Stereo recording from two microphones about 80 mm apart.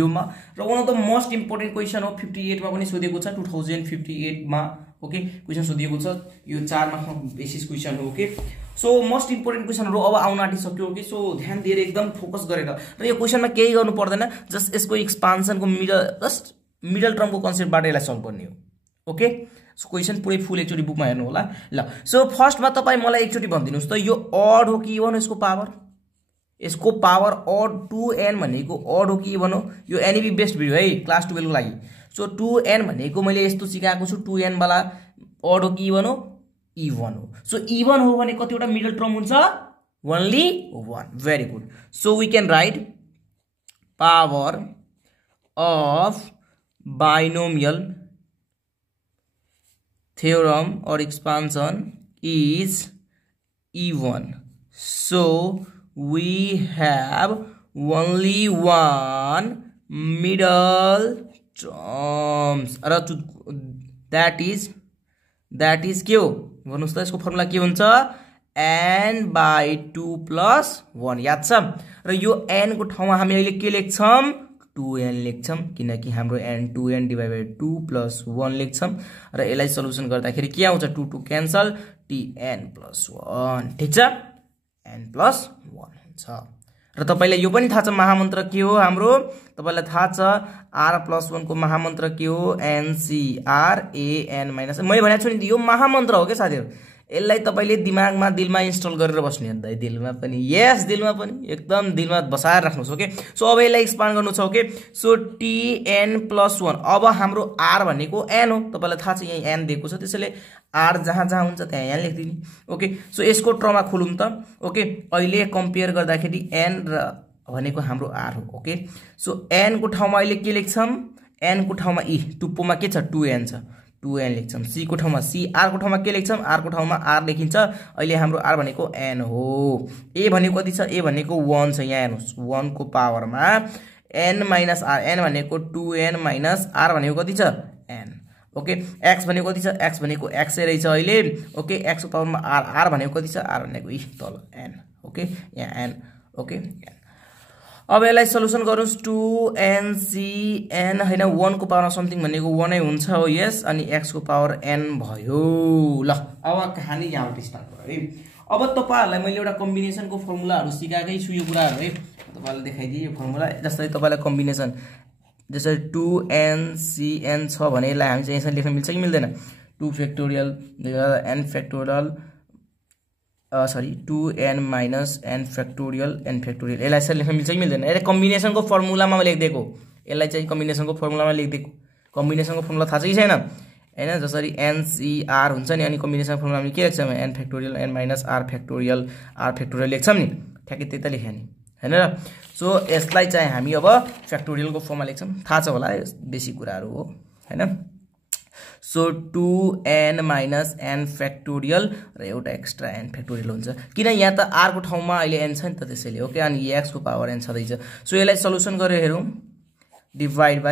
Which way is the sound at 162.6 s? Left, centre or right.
Left.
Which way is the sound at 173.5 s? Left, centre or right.
Left.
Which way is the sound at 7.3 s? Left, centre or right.
Centre.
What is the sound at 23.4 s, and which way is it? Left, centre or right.
A man's voice, left.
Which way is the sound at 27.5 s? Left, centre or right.
Left.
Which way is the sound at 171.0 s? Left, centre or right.
Left.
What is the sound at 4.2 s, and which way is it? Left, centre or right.
A man's voice, left.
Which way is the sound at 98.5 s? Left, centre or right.
Centre.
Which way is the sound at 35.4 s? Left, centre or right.
Left.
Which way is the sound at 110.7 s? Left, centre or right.
Left.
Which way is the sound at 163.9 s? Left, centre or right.
Left.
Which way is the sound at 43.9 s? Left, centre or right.
Centre.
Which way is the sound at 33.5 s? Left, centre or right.
Left.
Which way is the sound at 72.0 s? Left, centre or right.
Left.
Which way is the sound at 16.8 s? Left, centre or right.
Left.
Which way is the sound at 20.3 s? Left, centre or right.
Left.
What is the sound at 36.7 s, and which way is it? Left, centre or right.
A man's voice, left.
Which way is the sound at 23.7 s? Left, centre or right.
Centre.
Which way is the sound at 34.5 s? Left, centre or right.
Left.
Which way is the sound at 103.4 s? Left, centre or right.
Centre.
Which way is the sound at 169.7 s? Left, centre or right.
Left.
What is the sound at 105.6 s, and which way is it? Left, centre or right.
Speech, centre.